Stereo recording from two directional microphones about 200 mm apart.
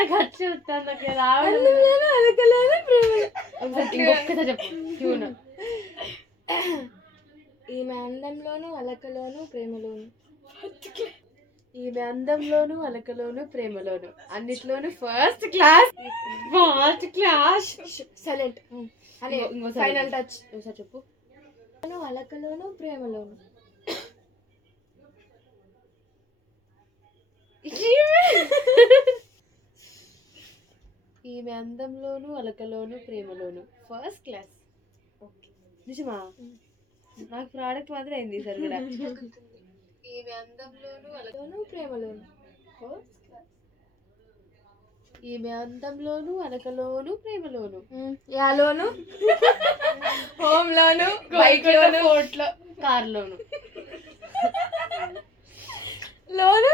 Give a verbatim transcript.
ఖర్చు వస్తాను చెప్పు. ఈమె అందంలోను అలకలోను ప్రేమలోను, ఈమె అందంలోను అలకలోను ప్రేమలోను అన్నిట్లోను first class first class silent అనే ఫైనల్ టచ్ ఒకసారి చెప్పు. అలకలోను ప్రేమలోను ఈమె అందంలోను అలకలోను ప్రేమలోను ఫస్ట్ క్లాస్. ఓకే నిజమా? నాకు ప్రోడక్ట్ మాత్రం అయింది సార్ కూడా. ఈమె అందంలోను అలకలోను ప్రేమలోను ఫస్ట్ క్లాస్. ఈమె అందంలోను అలకలోను ప్రేమలోను యాలోను హోమ్ లోను బైక్ లోను కార్లోను లోను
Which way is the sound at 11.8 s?
10° right (ahead or behind).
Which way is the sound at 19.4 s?
10° right (ahead or behind).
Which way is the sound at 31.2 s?
5° right (ahead or behind).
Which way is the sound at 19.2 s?
15° left (ahead or behind).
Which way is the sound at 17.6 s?
15° left (ahead or behind).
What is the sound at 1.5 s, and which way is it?
Speech, 15° left (ahead or behind).